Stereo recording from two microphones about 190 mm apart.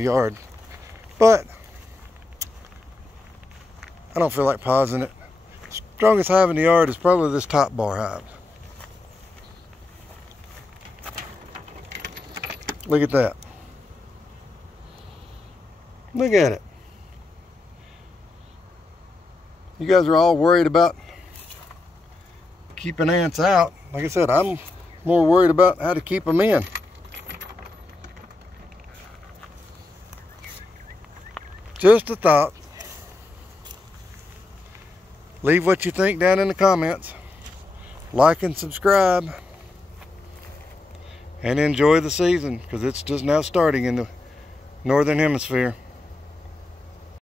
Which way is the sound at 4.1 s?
10° right (ahead or behind).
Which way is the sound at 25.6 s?
10° right (ahead or behind).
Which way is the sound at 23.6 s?
10° right (ahead or behind).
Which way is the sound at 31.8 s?
10° right (ahead or behind).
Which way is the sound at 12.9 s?
10° right (ahead or behind).